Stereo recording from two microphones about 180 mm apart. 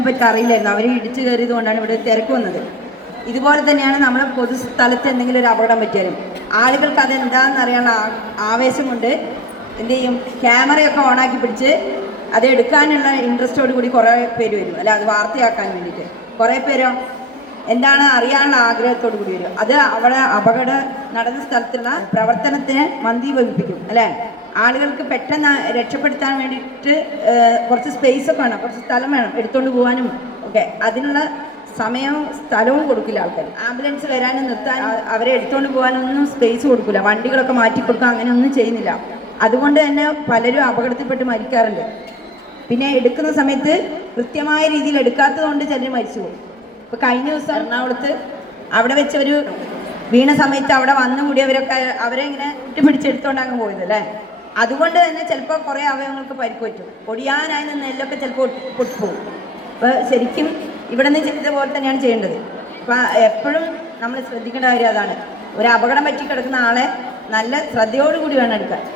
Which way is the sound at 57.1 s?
5° left (ahead or behind).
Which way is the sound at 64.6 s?
10° left (ahead or behind).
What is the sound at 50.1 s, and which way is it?
A woman's voice, 10° left (ahead or behind).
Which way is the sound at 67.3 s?
20° left (ahead or behind).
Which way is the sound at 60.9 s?
10° left (ahead or behind).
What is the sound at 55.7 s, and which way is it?
A woman's voice, 5° left (ahead or behind).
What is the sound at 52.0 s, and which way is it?
A woman's voice, 10° left (ahead or behind).